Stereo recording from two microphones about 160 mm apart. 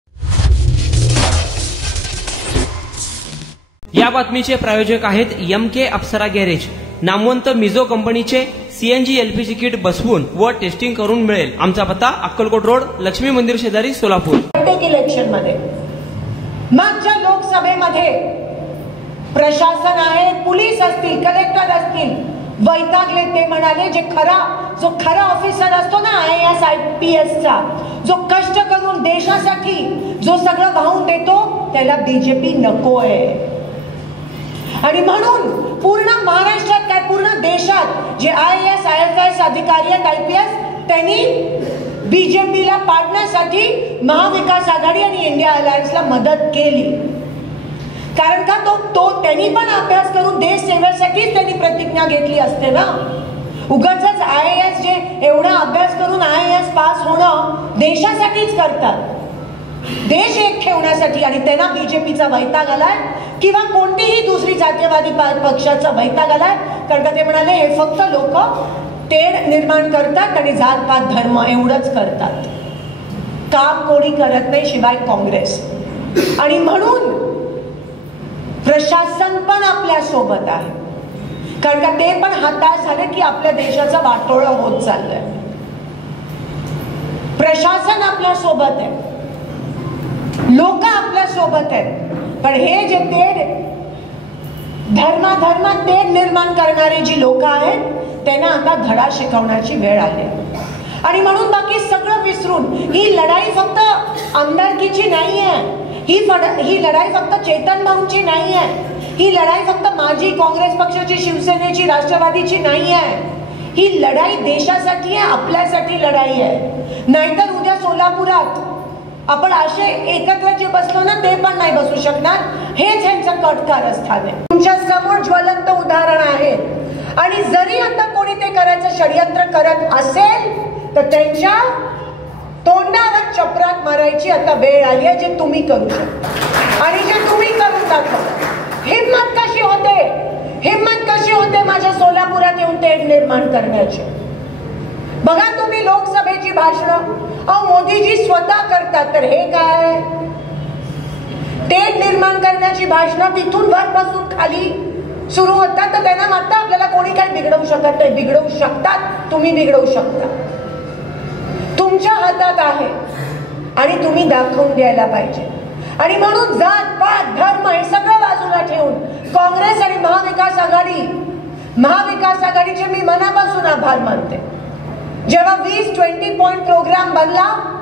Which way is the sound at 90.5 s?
35° right (ahead or behind).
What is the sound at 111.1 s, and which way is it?
A woman's voice, 35° right (ahead or behind).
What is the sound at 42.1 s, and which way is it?
A woman's voice, 35° right (ahead or behind).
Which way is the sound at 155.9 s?
30° right (ahead or behind).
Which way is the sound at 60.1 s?
35° right (ahead or behind).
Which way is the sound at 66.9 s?
35° right (ahead or behind).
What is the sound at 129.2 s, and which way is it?
A woman's voice, 30° right (ahead or behind).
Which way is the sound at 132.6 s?
30° right (ahead or behind).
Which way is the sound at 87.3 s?
35° right (ahead or behind).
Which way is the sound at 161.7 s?
30° right (ahead or behind).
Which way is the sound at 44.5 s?
35° right (ahead or behind).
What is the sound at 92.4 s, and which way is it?
A woman's voice, 35° right (ahead or behind).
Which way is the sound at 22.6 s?
35° right (ahead or behind).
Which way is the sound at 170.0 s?
30° right (ahead or behind).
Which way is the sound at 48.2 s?
35° right (ahead or behind).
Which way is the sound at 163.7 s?
30° right (ahead or behind).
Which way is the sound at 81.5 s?
35° right (ahead or behind).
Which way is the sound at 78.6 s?
35° right (ahead or behind).